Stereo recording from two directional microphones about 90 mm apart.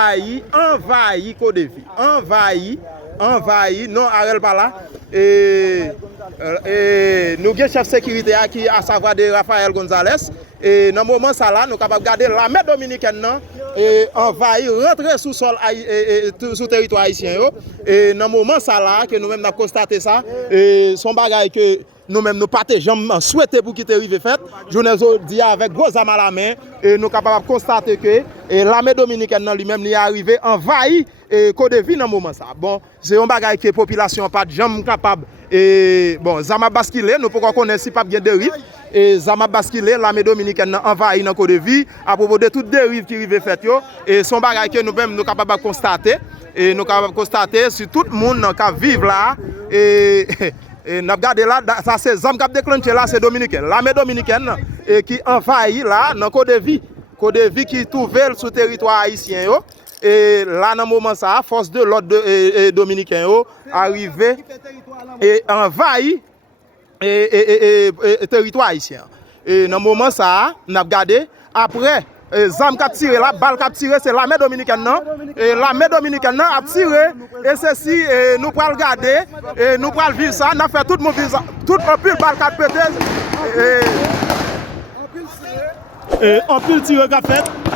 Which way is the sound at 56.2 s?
60° right (ahead or behind).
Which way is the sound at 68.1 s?
65° right (ahead or behind).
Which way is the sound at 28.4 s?
55° right (ahead or behind).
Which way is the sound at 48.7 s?
65° right (ahead or behind).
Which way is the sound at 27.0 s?
35° right (ahead or behind).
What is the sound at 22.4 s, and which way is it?
Speech, 70° right (ahead or behind).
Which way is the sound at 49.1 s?
45° right (ahead or behind).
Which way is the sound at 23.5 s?
90° right.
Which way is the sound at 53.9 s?
55° right (ahead or behind).